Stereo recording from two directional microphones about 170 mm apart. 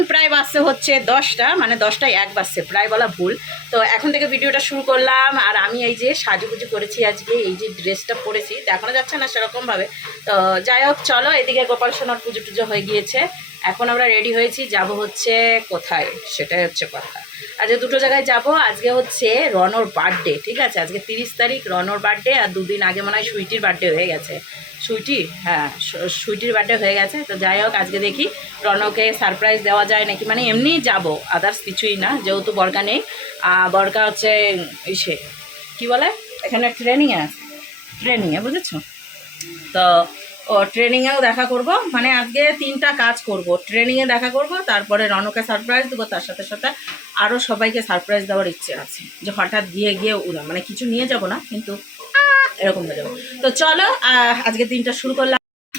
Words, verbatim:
প্রায় বাজছে হচ্ছে দশটা, মানে দশটায় এক বাজছে, প্রায় বলা ভুল। তো এখন থেকে ভিডিওটা শুরু করলাম। আর আমি এই যে সাজুগুজু করেছি আজকে, এই যে ড্রেসটা পরেছি, দেখানো যাচ্ছে না সেরকমভাবে। তো যাই হোক, চলো, এদিকে গোপাল সোনার পুজো টুজো হয়ে গিয়েছে। এখন আমরা রেডি হয়েছি, যাব হচ্ছে কোথায়, সেটাই হচ্ছে কথা। আজকে দুটো জায়গায় যাব। আজকে হচ্ছে রনর বার্থডে, ঠিক আছে, আজকে তিরিশ তারিখ রনর বার্থডে। আর দুদিন আগে মনে হয় সুইটির বার্থডে হয়ে গেছে। সুইটি, হ্যাঁ, সুইটির বার্থডে হয়ে গেছে। তো যাই হোক, আজকে দেখি রনকে সারপ্রাইজ দেওয়া যায় নাকি, মানে এমনিই যাব, আদার্স কিছুই না, যেহেতু বরকা নেই। বরকা হচ্ছে ইসে কী বলে, এখানে ট্রেনিংয়ে আছে, ট্রেনিংয়ে, বুঝেছো তো। ও ট্রেনিংয়েও দেখা করব, মানে আজকে তিনটা কাজ করব। ট্রেনিংয়ে দেখা করব, তারপরে রনকে সারপ্রাইজ দেবো, তার সাথে সাথে আরও সবাইকে সারপ্রাইজ দেওয়ার ইচ্ছে আছে, যে হঠাৎ গিয়ে গিয়ে উড়া, মানে কিছু নিয়ে যাব না, কিন্তু এরকম হয়ে যাবে। তো চলো, আজকে দিনটা শুরু করলাম।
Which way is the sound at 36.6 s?
15° right (ahead or behind).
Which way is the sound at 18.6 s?
25° right (ahead or behind).